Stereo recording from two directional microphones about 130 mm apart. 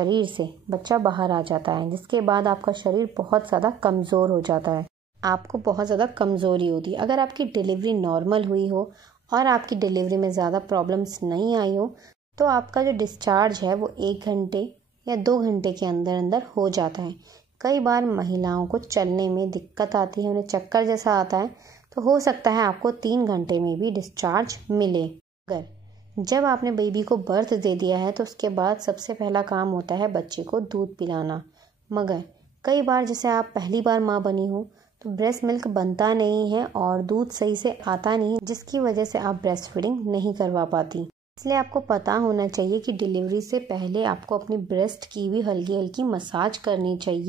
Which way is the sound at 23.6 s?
30° right (ahead or behind).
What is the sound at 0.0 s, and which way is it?
A woman's voice, 40° right (ahead or behind).